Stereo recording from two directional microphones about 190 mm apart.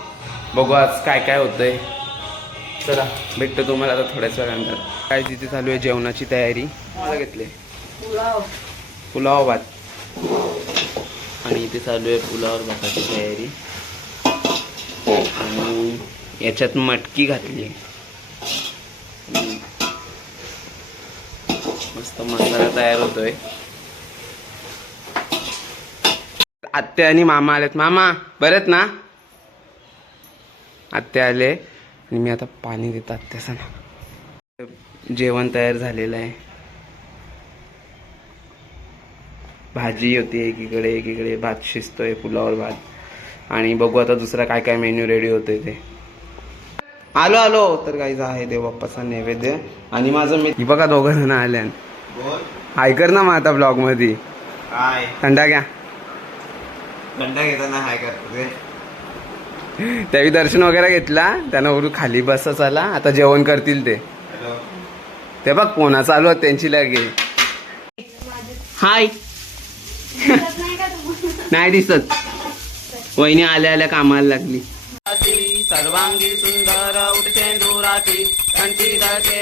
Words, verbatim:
बघू आज काय काय होतंय. चला भेटतो तुम्हाला आता थोड्याच वेळानंतर. काय तिथे चालू आहे जेवणाची तयारी. मला घेतले पुलाव पुलाव भात आणि इथे चालू आहे पुलावर भाताची तयारी. आणि याच्यात मटकी घातली मस्त मसाला तयार होतोय. आत्या आणि मामा आलेत. मामा बरेत ना. आत्या आले आणि मी आता पाणी देतो आत्याचं ना. जेवण तयार झालेलं आहे. भाजी होती एकीकडे एकीकडे भात शिजतोय पुलावर भात. आणि बघू आता दुसरा काय काय मेन्यू रेडी होतोय ते. आलो आलो तर काहीच आहे देव बाप्पाचा नैवेद्य. आणि माझं मी बघा दोघं जण आल्या. हाय कर ना मग आता ब्लॉग मध्ये. हाय थंडा घ्या. थंडा घेताना हाय करतो. त्यावेळी दर्शन वगैरे घेतला त्यांना वरून खाली बसच आला. आता जेवण करतील ते. ते बघ कोणा चालू आहे त्यांची लागे. हाय नाही दिसत. वहिनी आल्या आल्या कामाला लागली. सर्वांगी सुंदर उठते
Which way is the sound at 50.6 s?
15° right (ahead or behind).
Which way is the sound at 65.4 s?
15° right (ahead or behind).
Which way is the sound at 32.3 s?
25° right (ahead or behind).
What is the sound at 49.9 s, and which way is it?
A man's voice, 30° right (ahead or behind).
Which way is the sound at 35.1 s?
5° right (ahead or behind).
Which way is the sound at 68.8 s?
5° right (ahead or behind).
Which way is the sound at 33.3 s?
10° right (ahead or behind).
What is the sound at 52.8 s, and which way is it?
Speech, 15° right (ahead or behind).